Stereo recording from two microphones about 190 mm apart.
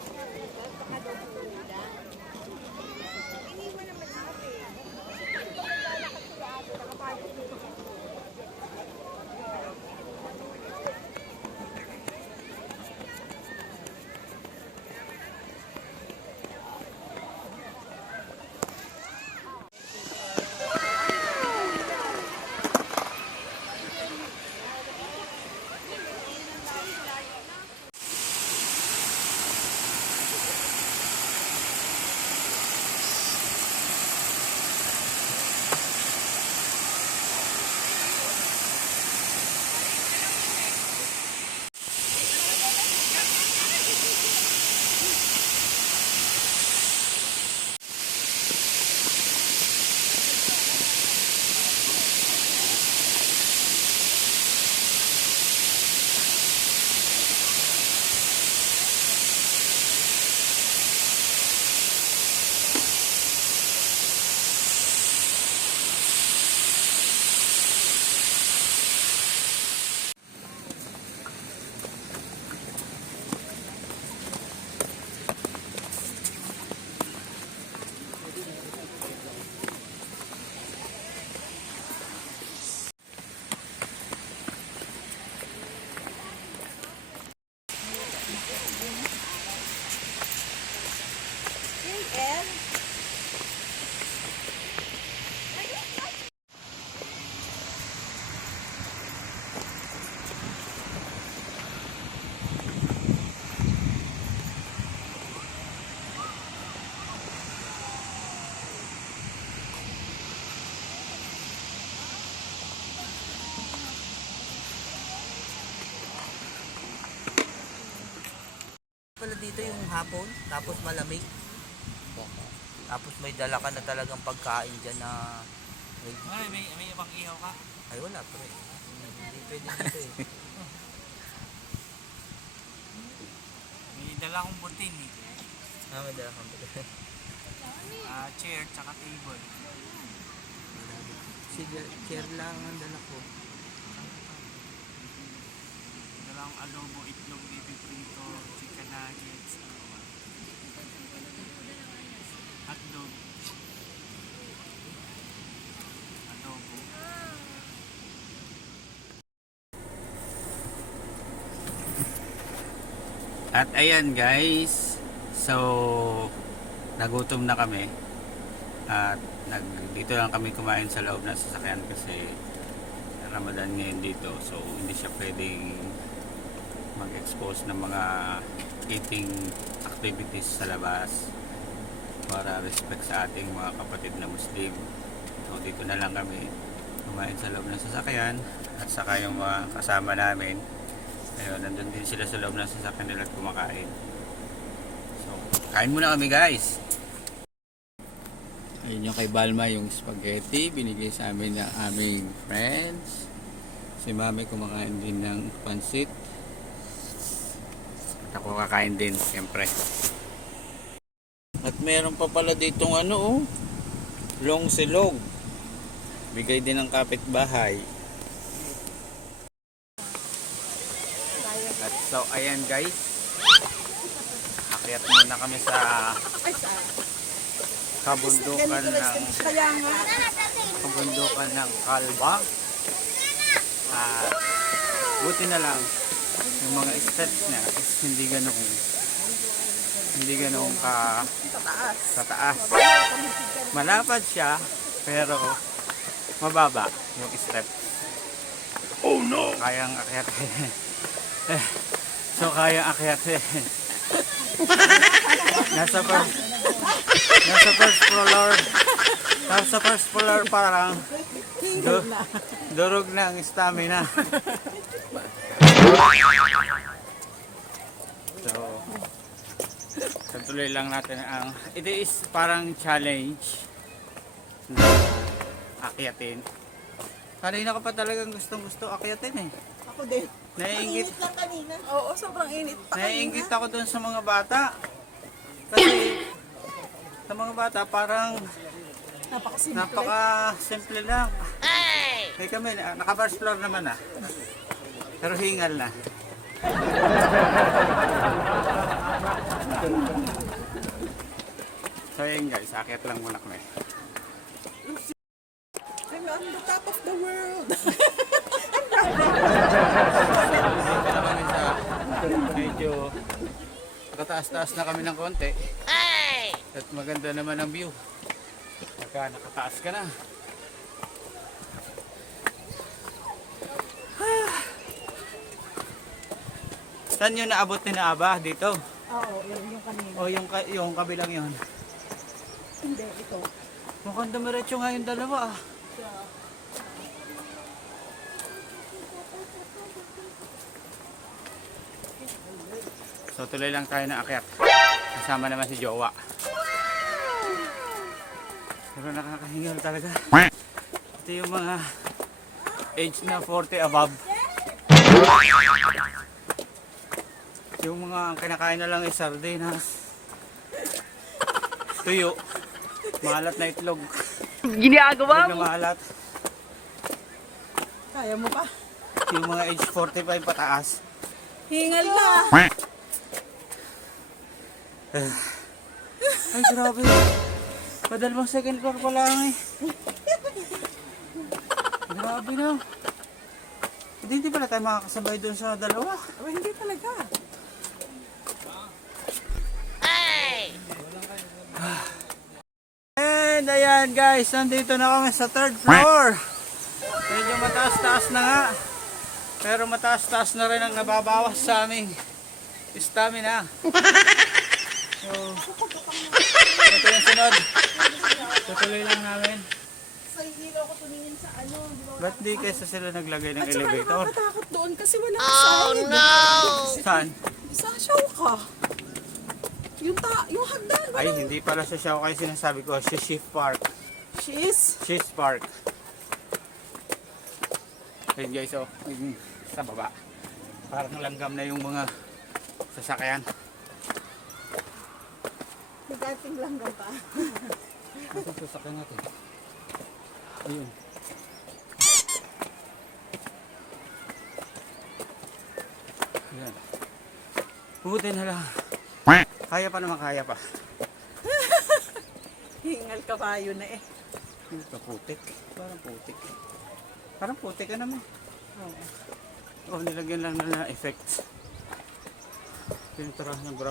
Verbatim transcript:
Iniwan naman sabi. Naglalakad sila ate, nakapagod dito. Pala dito yung hapon, tapos malamig. Tapos may dala ka na talagang pagkain dyan na... Ay, may, may ibang ihaw ka? Ay, wala pre. Hindi pwede dito eh. May dala akong butin eh. Ah, may dala akong butin. Ah, chair, tsaka table. Chair lang ang dala ko. Dala akong adobo, itlog, baby prito, chicken nuggets, hotdog, adobo. At ayan guys, so nagutom na kami at nag, dito lang kami kumain sa loob ng sasakyan kasi Ramadan ngayon dito, so hindi siya pwedeng mag-expose ng mga eating activities sa labas para respect sa ating mga kapatid na Muslim. So dito na lang kami kumain sa loob ng sasakyan at saka yung mga kasama namin, ayun, nandun din sila sa loob ng sasakyan nila at kumakain. So kain muna kami guys. Ayun yung kay Balma, yung spaghetti binigay sa amin ng aming friends. Si Mami kumakain din ng pansit. Ako kakain din, siyempre. At meron pa pala ditong ano oh, long silog. Bigay din ng kapitbahay. At so, ayan guys. Akyat muna kami sa kabundukan ng kabundukan ng Kalba. At buti na lang yung mga steps niya is hindi ganong hindi ganong ka kataas. Malapad siya pero mababa yung steps. Oh no! Kayang akyat eh. So kayang akyat eh. Nasa first, nasa first floor. Nasa first floor parang du, durog ng stamina. So, tuloy lang natin ang, it is parang challenge na akyatin. Kanina ko pa talagang gustong gusto akyatin eh. Ako din. Naiingit lang kanina. Oo, sobrang init pa kanina. Naiingit ako dun sa mga bata. Kasi sa mga bata parang napaka-simple, napaka-simple lang. Hey! Hey kami, naka-first floor naman ah. Pero hingal na. So yun guys, akyat lang muna kami. I'm on the top of the world. Medyo nakataas-taas na kami ng konti. At maganda naman ang view. Pagka nakataas ka na. Saan yun naabot ni na Aba? Dito? Oo, yung kanina. O yung, yung kabilang yun? Hindi, ito. Mukhang dumiretso nga yung dalawa ah. So tuloy lang tayo na akyat. Kasama naman si Jowa. Pero nakakahingal talaga. Ito yung mga age na forty above. Yung mga kinakain na lang ay sardinas, tuyo, maalat na itlog. Ginagawa mo? Maalat. Kaya mo pa? Yung mga age forty-five pataas. Hingal na! Ay, grabe. Padalawang second floor pa lang eh. Grabe na. Hindi, hindi pala tayo makakasabay doon sa dalawa. Oh, hindi talaga. And ayan guys, nandito na kami sa third floor. Medyo mataas-taas na nga. Pero mataas-taas na rin ang nababawas sa aming stamina. So, ito yung sunod. Tutuloy lang namin. Sa hilo ko tumingin sa ano. Ba't di kaysa sila naglagay ng elevator? At saka nakakatakot doon kasi wala ka sa oh no! Saan? Sa show ka. Yung, ta yung hagdan. Ay, hindi pala sa show kayo sinasabi ko. Shish Park. Shish? Shish Park. Ayun guys, oh. Sa baba. Parang langgam na yung mga sasakyan. May dating langgam pa. Masang sasakyan natin. Ayun. Ayan. Buti na lang. Kaya pa naman, kaya pa. Hingal kabayo na eh. Hindi ka putik. Parang putik. Parang putik ka naman. Oo. Oh, nilagyan lang na effects. Pinturahan ng brown.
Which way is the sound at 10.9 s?
45° left (ahead or behind).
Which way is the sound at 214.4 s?
30° left (ahead or behind).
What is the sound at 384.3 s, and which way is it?
Speech, 15° left (ahead or behind).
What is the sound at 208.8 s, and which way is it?
Speech, 10° left (ahead or behind).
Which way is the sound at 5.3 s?
Centre (ahead or behind).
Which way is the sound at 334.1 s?
10° left (ahead or behind).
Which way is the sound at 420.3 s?
25° right (ahead or behind).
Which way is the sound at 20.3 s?
Centre (ahead or behind).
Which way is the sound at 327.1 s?
Centre (ahead or behind).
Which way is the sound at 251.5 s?
10° left (ahead or behind).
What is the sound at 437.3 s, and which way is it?
Speech, 15° right (ahead or behind).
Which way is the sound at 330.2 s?
15° left (ahead or behind).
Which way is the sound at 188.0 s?
15° left (ahead or behind).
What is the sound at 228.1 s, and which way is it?
Speech, 15° left (ahead or behind).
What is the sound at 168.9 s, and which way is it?
Speech, 15° left (ahead or behind).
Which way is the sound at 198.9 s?
35° left (ahead or behind).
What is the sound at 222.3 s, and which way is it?
Speech, 10° left (ahead or behind).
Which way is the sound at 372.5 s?
Centre (ahead or behind).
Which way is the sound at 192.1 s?
5° left (ahead or behind).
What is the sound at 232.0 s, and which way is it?
Speech, 15° left (ahead or behind).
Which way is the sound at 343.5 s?
5° left (ahead or behind).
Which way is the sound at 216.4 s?
45° left (ahead or behind).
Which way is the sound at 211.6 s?
35° left (ahead or behind).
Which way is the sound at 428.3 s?
Centre (ahead or behind).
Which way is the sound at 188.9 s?
20° right (ahead or behind).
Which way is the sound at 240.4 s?
15° left (ahead or behind).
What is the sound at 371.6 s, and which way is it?
Speech, 30° right (ahead or behind).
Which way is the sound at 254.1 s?
20° right (ahead or behind).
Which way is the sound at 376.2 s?
20° right (ahead or behind).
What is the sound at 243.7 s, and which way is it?
Speech, 10° left (ahead or behind).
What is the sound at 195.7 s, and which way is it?
A man's voice, 15° left (ahead or behind).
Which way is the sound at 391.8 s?
5° left (ahead or behind).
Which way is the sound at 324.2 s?
5° left (ahead or behind).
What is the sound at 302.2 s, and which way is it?
Speech, 15° left (ahead or behind).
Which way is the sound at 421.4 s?
15° left (ahead or behind).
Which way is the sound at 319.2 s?
5° right (ahead or behind).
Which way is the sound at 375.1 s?
15° left (ahead or behind).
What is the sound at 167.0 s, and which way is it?
Speech, 15° left (ahead or behind).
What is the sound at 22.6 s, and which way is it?
Fireworks, 10° right (ahead or behind).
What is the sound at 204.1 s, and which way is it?
Speech, 35° left (ahead or behind).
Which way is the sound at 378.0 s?
5° left (ahead or behind).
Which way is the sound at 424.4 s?
20° right (ahead or behind).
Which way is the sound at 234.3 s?
Centre (ahead or behind).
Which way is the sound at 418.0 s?
25° right (ahead or behind).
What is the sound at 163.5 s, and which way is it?
Speech, 15° left (ahead or behind).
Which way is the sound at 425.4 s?
15° left (ahead or behind).